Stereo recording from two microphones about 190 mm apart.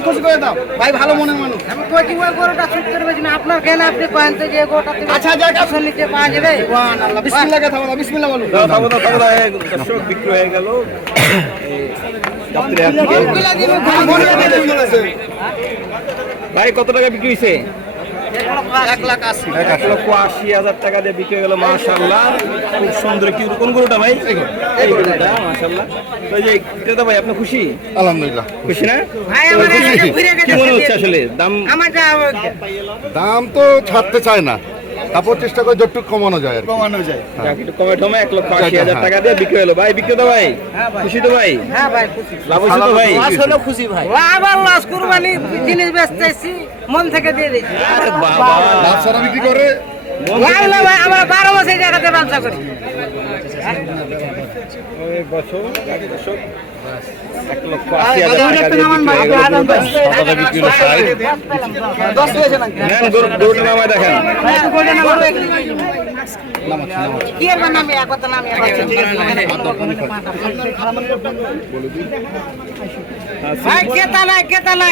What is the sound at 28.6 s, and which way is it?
Speech, 45° right (ahead or behind).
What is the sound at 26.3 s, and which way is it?
Speech, 35° right (ahead or behind).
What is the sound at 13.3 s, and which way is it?
Speech, 35° left (ahead or behind).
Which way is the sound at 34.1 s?
5° left (ahead or behind).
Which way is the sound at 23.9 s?
30° right (ahead or behind).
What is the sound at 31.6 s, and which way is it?
A man's voice, 75° left (ahead or behind).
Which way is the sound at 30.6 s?
35° right (ahead or behind).